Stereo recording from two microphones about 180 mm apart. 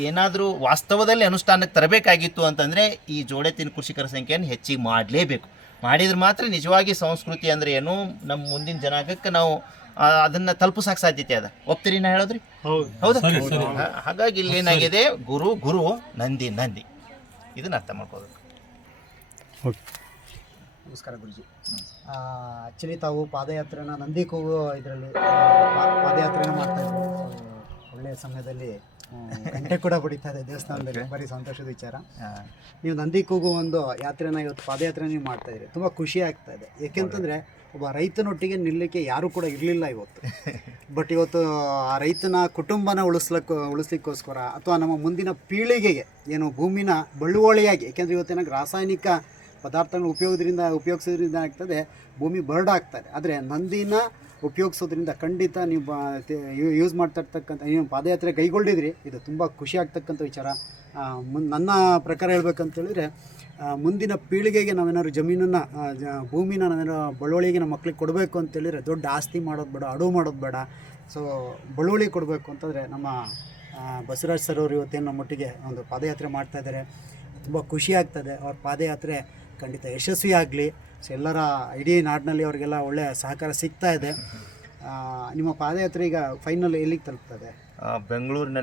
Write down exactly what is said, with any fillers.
ಏನಾದರೂ ವಾಸ್ತವದಲ್ಲಿ ಅನುಷ್ಠಾನಕ್ಕೆ ತರಬೇಕಾಗಿತ್ತು ಅಂತಂದರೆ ಈ ಜೋಡೆತ್ತಿನ ಕೃಷಿಕರ ಸಂಖ್ಯೆಯನ್ನು ಹೆಚ್ಚಿಗೆ ಮಾಡಲೇಬೇಕು. ಮಾಡಿದ್ರೆ ಮಾತ್ರ ನಿಜವಾಗಿ ಸಂಸ್ಕೃತಿ ಅಂದರೆ ಏನು, ನಮ್ಮ ಮುಂದಿನ ಜನಾಂಗಕ್ಕೆ ನಾವು ಅದನ್ನು ತಲುಪಿಸೋಕೆ ಸಾಧ್ಯತೆ ಅದ. ಒಪ್ತೀರಿ ನಾ ಹೇಳಿದ್ರಿ? ಹೌದಾ? ಹಾಗಾಗಿ ಇಲ್ಲಿ ಏನಾಗಿದೆ, ಗುರು ಗುರು ನಂದಿ ನಂದಿ, ಇದನ್ನು ಅರ್ಥ ಮಾಡ್ಕೋಬೇಕು. ನಮಸ್ಕಾರ ಗುರುಜಿ. ಆ್ಯಕ್ಚುಲಿ ತಾವು ಪಾದಯಾತ್ರೆನ ನಂದಿ ಕೂಗು ಇದರಲ್ಲಿ ಪಾದಯಾತ್ರೆನ ಮಾಡ್ತಾಯಿದ್ರು. ಒಳ್ಳೆಯ ಸಮಯದಲ್ಲಿ ಗಂಟೆ ಕೂಡ ಬಡಿತಾ ಇದೆ ದೇವಸ್ಥಾನದಲ್ಲಿ, ಬರೀ ಸಂತೋಷದ ವಿಚಾರ. ನೀವು ನಂದಿ ಕೂಗು ಒಂದು ಯಾತ್ರೆನ ಇವತ್ತು ಪಾದಯಾತ್ರೆ ನೀವು ಮಾಡ್ತಾಯಿದ್ರಿ, ತುಂಬ ಖುಷಿ ಆಗ್ತಾ ಇದೆ. ಏಕೆಂತಂದರೆ ಒಬ್ಬ ರೈತನೊಟ್ಟಿಗೆ ನಿಲ್ಲಲಿಕ್ಕೆ ಯಾರೂ ಕೂಡ ಇರಲಿಲ್ಲ ಇವತ್ತು. ಬಟ್ ಇವತ್ತು ಆ ರೈತನ ಕುಟುಂಬನ ಉಳಿಸ್ಲಿಕ್ಕೆ ಉಳಿಸ್ಲಿಕ್ಕೋಸ್ಕರ ಅಥವಾ ನಮ್ಮ ಮುಂದಿನ ಪೀಳಿಗೆಗೆ ಏನು ಭೂಮಿನ ಬಳುವಳಿಯಾಗಿ, ಏಕೆಂದರೆ ಇವತ್ತೇನಾಗ ರಾಸಾಯನಿಕ ಪದಾರ್ಥಗಳನ್ನ ಉಪಯೋಗದಿಂದ ಉಪಯೋಗಿಸೋದ್ರಿಂದ ಆಗ್ತದೆ ಭೂಮಿ ಬರ್ಡ್ ಆಗ್ತದೆ. ಆದರೆ ನಂದಿನ ಉಪಯೋಗಿಸೋದ್ರಿಂದ ಖಂಡಿತ ನೀವು ಯೂಸ್ ಮಾಡ್ತಾ ಇರ್ತಕ್ಕಂಥ ನೀವು ಪಾದಯಾತ್ರೆ ಕೈಗೊಂಡಿದ್ರಿ, ಇದು ತುಂಬ ಖುಷಿ ಆಗ್ತಕ್ಕಂಥ ವಿಚಾರ. ಮುನ್ ನನ್ನ ಪ್ರಕಾರ ಹೇಳ್ಬೇಕಂತೇಳಿದರೆ ಮುಂದಿನ ಪೀಳಿಗೆಗೆ ನಾವೇನಾದ್ರು ಜಮೀನನ್ನು ಭೂಮಿನ ನಾವೇನಾರು ಬಳುವಳಿಗೆ ನಮ್ಮ ಮಕ್ಳಿಗೆ ಕೊಡಬೇಕು ಅಂತೇಳಿದರೆ ದೊಡ್ಡ ಆಸ್ತಿ ಮಾಡೋದು ಬೇಡ, ಅಡವು ಮಾಡೋದು ಬೇಡ. ಸೊ ಬಳುವಳಿ ಕೊಡಬೇಕು ಅಂತಂದರೆ ನಮ್ಮ ಬಸವರಾಜ್ ಸರ್ ಅವರು ಇವತ್ತೇನು ನಮ್ಮೊಟ್ಟಿಗೆ ಒಂದು ಪಾದಯಾತ್ರೆ ಮಾಡ್ತಾಯಿದ್ದಾರೆ, ತುಂಬ ಖುಷಿ ಆಗ್ತದೆ. ಅವ್ರ ಪಾದಯಾತ್ರೆ ಖಂಡಿತ ಯಶಸ್ವಿ ಆಗಲಿ. ಸೊ ಎಲ್ಲರ ಇಡೀ ನಾಡಿನಲ್ಲಿ ಅವ್ರಿಗೆಲ್ಲ ಒಳ್ಳೆಯ ಸಹಕಾರ ಸಿಗ್ತಾ ಇದೆ. ನಿಮ್ಮ ಪಾದಯಾತ್ರೆ ಈಗ ಫೈನಲ್ ಎಲ್ಲಿಗೆ ತಲುಪ್ತದೆ? ಬೆಂಗಳೂರಿನಲ್ಲಿ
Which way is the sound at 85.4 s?
15° right (ahead or behind).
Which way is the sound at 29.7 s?
15° right (ahead or behind).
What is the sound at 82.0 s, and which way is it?
Speech, 15° right (ahead or behind).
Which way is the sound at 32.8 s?
15° right (ahead or behind).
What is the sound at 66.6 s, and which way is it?
Speech, 15° right (ahead or behind).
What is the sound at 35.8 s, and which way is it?
Speech, 15° right (ahead or behind).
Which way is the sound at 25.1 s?
65° right (ahead or behind).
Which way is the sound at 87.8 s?
25° left (ahead or behind).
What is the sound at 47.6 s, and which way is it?
A man's voice, 10° right (ahead or behind).